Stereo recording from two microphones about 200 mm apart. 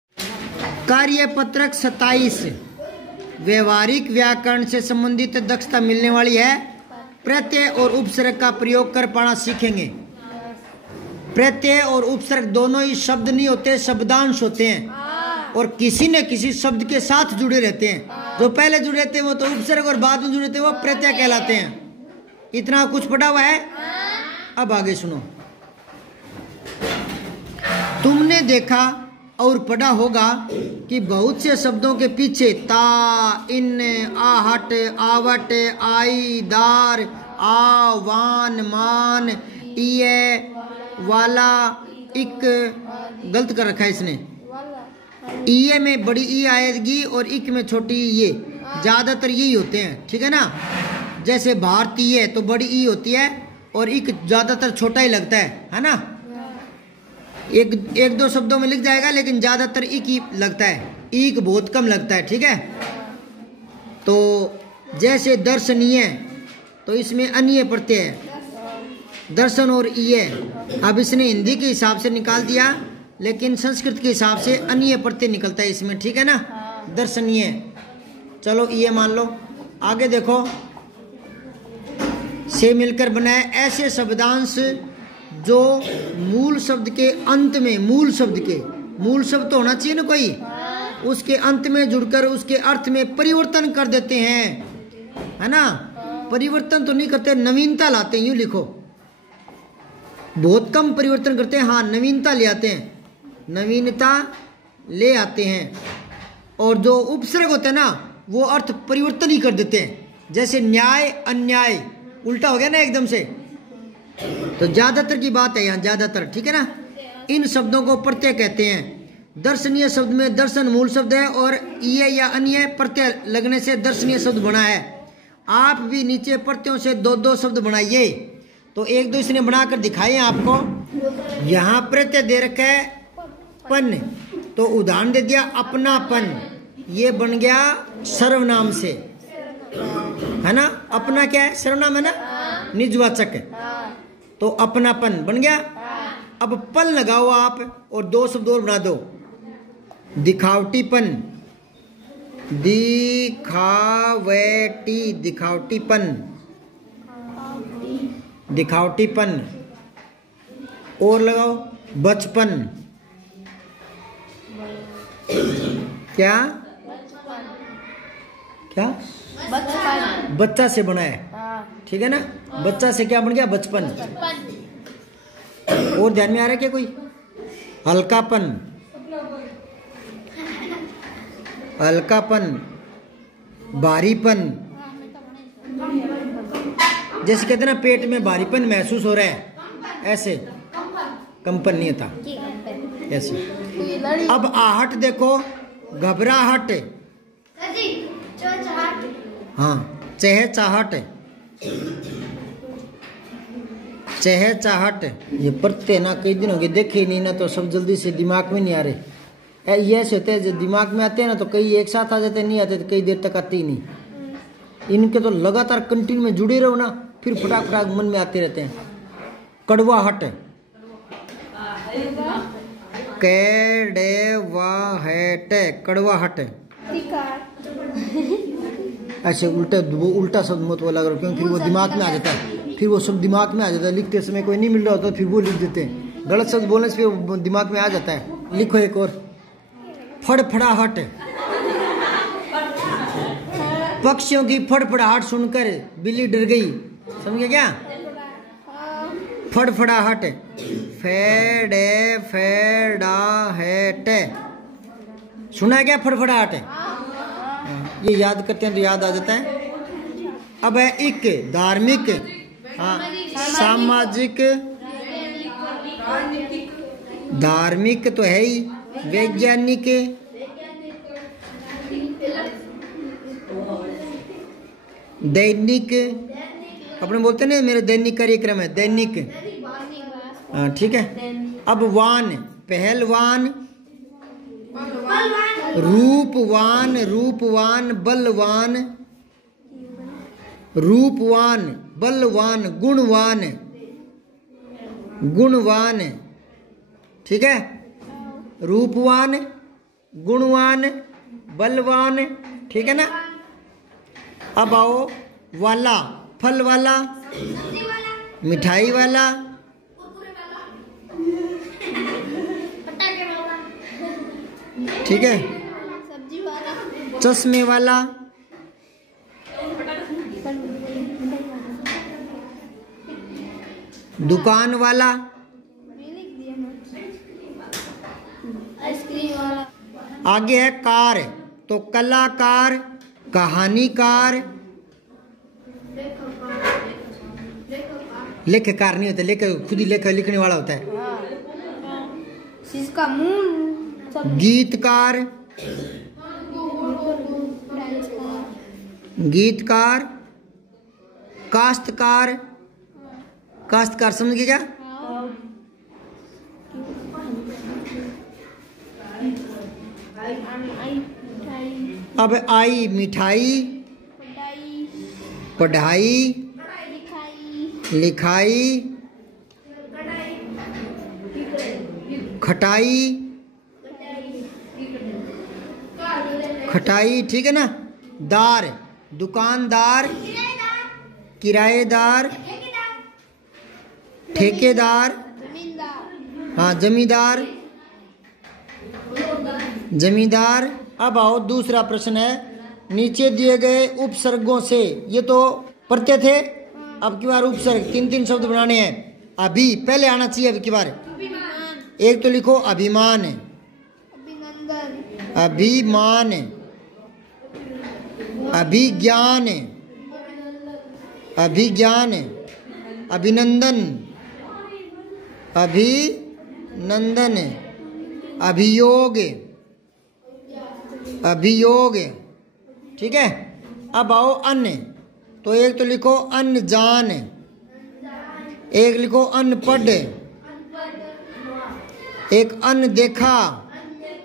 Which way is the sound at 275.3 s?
50° right (ahead or behind).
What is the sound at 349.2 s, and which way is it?
Music, 50° right (ahead or behind).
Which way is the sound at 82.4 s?
40° right (ahead or behind).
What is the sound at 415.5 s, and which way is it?
A man's voice, 45° right (ahead or behind).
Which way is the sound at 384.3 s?
50° right (ahead or behind).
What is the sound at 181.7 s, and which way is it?
A man's voice, 50° right (ahead or behind).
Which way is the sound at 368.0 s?
45° right (ahead or behind).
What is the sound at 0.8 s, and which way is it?
Speech, 45° right (ahead or behind).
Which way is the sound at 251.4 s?
50° right (ahead or behind).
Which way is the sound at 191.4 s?
30° right (ahead or behind).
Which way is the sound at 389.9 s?
45° right (ahead or behind).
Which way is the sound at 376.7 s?
50° right (ahead or behind).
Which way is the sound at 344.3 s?
40° right (ahead or behind).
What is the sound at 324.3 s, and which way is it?
A man's voice, 35° right (ahead or behind).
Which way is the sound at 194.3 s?
40° right (ahead or behind).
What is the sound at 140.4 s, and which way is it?
A man's voice, 35° right (ahead or behind).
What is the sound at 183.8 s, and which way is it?
A woman's voice, 50° right (ahead or behind).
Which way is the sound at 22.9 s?
30° right (ahead or behind).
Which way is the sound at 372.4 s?
50° right (ahead or behind).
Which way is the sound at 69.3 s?
50° right (ahead or behind).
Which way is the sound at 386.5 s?
45° right (ahead or behind).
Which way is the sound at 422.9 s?
30° right (ahead or behind).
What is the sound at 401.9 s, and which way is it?
A man's voice, 40° right (ahead or behind).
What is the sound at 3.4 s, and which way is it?
Speech, 45° right (ahead or behind).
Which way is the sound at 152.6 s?
45° right (ahead or behind).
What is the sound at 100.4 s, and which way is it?
A man's voice, 50° right (ahead or behind).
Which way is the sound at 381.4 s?
45° right (ahead or behind).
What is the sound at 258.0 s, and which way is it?
A man's voice, 30° right (ahead or behind).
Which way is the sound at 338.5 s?
40° right (ahead or behind).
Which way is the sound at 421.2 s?
45° right (ahead or behind).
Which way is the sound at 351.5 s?
40° right (ahead or behind).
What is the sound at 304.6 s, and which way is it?
A man's voice, 35° right (ahead or behind).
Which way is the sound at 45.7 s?
45° right (ahead or behind).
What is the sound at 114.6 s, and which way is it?
A man's voice, 50° right (ahead or behind).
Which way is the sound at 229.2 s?
20° right (ahead or behind).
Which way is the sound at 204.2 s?
45° right (ahead or behind).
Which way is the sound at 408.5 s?
45° right (ahead or behind).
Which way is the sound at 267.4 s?
50° right (ahead or behind).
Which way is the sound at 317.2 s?
50° right (ahead or behind).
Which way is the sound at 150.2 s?
45° right (ahead or behind).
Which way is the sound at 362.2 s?
35° right (ahead or behind).